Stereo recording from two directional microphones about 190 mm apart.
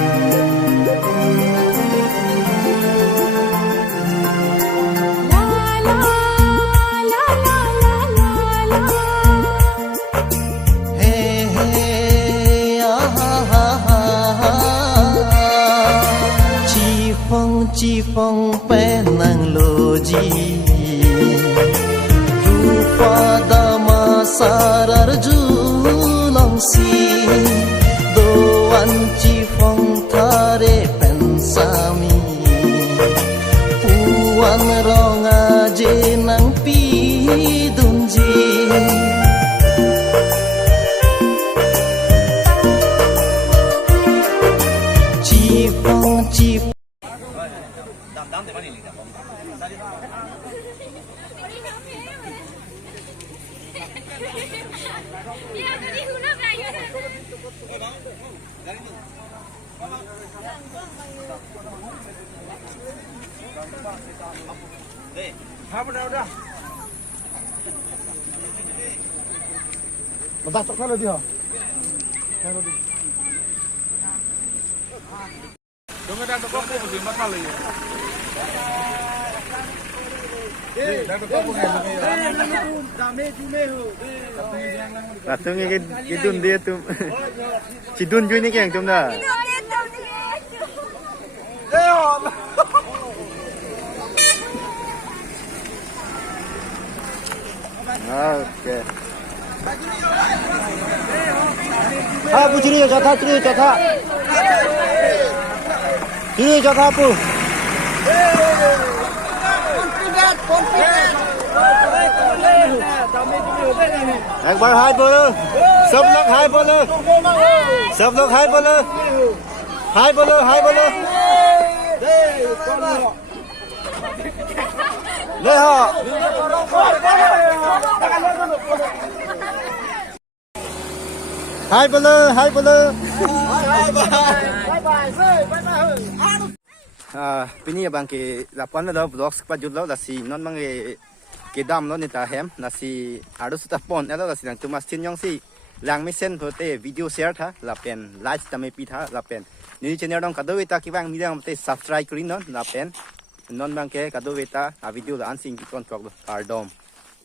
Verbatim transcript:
季风白能落尽，如花的马萨拉的竹龙心，多晚季风他的本萨米，不晚容啊je能比dunji。季风季风。Đám thì bắt đi liền đám bóng. Ra đi. Iya, tadi hulak aja. Oi, bang. Dari tu. Bang. Eh, apa dah dah? Lepas tak kalau dia. Kalau dia. Chúng ta có cái gì mà thằng này. Satu ni kidun dia tu, kidun juga ni kan tu dah. Okay. Ah, bujuri jatha, bujuri jatha. Bujuri jatha pu. Anh bay hai bơ lơ, sắp lắc hai bơ lơ, sắp lắc hai bơ lơ, hai bơ lơ, hai bơ lơ. Đây họ. Hai bơ lơ, hai bơ lơ. À, bây giờ bằng cái là quán là vlog bắt chước là gì, nó bằng cái cái đam nó nên ta hem là gì, à đó sút pon, đó là gì đang tụi mình xin nhong gì, lang mấy sen thôi te video share thà, là pen like ta mấy pi thà, là pen, nếu channel đông cả đôi ta cái bang video mà te subscribe kỹ nó, là pen, non bằng cái cả đôi ta, à video là anh xin cái con cọc được, cardom.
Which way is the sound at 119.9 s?
30° left (ahead or behind).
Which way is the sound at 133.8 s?
40° left (ahead or behind).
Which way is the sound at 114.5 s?
25° left (ahead or behind).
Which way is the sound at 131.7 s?
20° left (ahead or behind).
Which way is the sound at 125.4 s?
25° left (ahead or behind).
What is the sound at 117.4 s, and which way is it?
Speech, centre (ahead or behind).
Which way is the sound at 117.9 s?
30° left (ahead or behind).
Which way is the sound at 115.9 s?
30° left (ahead or behind).